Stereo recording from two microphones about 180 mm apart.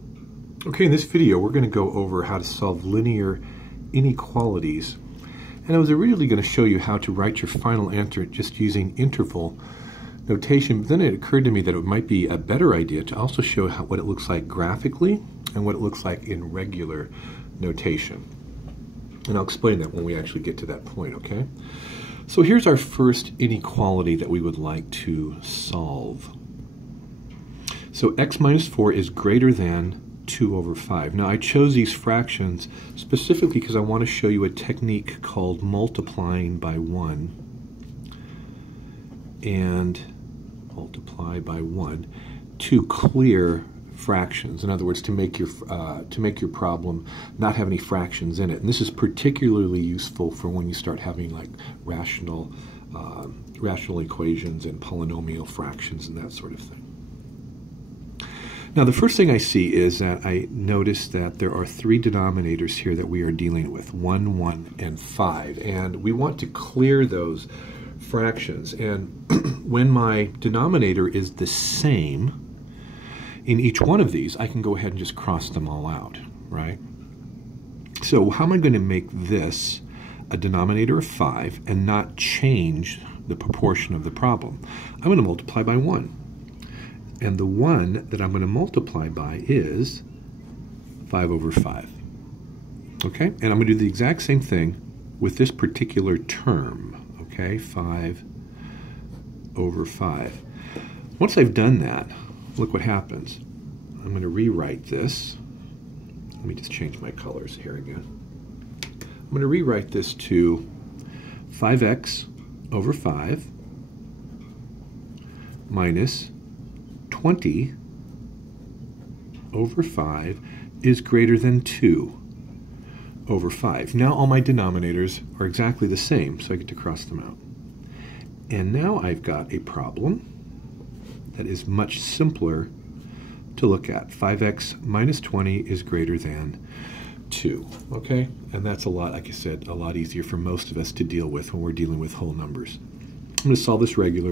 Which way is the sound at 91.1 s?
50° right (ahead or behind).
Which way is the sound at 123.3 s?
50° right (ahead or behind).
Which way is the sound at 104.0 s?
50° right (ahead or behind).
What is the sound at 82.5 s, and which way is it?
Speech, 35° right (ahead or behind).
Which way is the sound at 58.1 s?
35° right (ahead or behind).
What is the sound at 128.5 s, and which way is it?
Speech, 50° right (ahead or behind).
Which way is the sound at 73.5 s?
40° right (ahead or behind).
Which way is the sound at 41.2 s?
35° right (ahead or behind).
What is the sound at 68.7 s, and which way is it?
Speech, 25° right (ahead or behind).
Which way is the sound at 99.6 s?
50° right (ahead or behind).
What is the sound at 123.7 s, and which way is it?
Speech, 45° right (ahead or behind).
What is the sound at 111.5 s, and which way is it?
Speech, 50° right (ahead or behind).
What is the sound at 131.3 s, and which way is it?
Speech, 50° right (ahead or behind).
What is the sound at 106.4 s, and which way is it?
Speech, 50° right (ahead or behind).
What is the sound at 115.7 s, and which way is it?
Speech, 50° right (ahead or behind).